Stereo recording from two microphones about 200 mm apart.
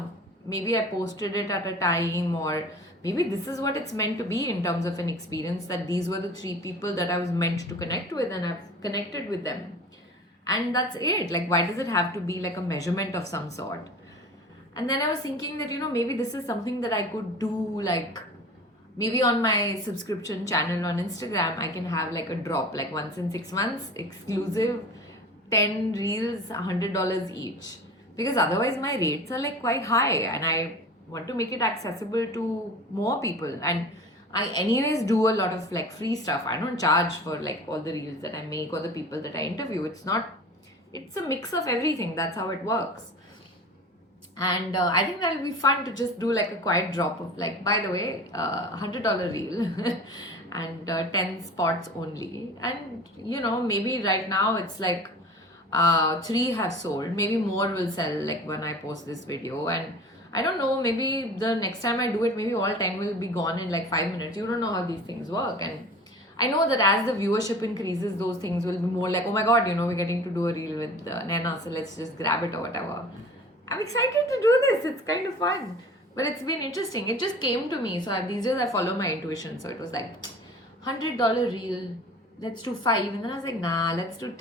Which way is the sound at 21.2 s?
15° left (ahead or behind).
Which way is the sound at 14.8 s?
20° left (ahead or behind).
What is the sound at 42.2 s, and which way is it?
Speech, 15° left (ahead or behind).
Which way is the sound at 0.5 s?
15° left (ahead or behind).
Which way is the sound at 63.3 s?
20° left (ahead or behind).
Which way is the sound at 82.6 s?
20° left (ahead or behind).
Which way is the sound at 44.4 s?
20° left (ahead or behind).